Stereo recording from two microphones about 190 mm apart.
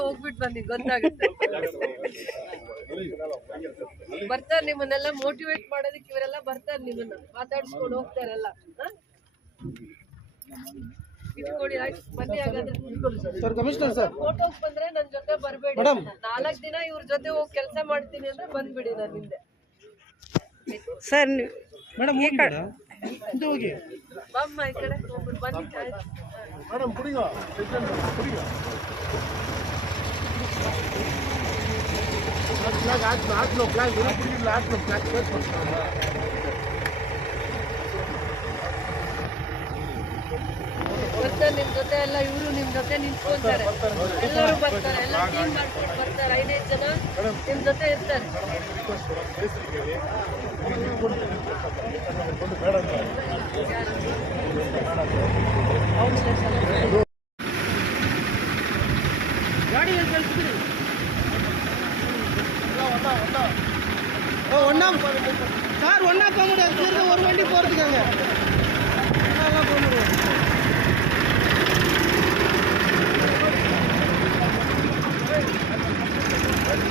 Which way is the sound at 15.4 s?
15° left (ahead or behind).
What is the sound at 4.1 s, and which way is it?
Speech, centre (ahead or behind).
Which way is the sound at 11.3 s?
5° right (ahead or behind).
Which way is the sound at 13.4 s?
35° left (ahead or behind).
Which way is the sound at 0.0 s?
5° left (ahead or behind).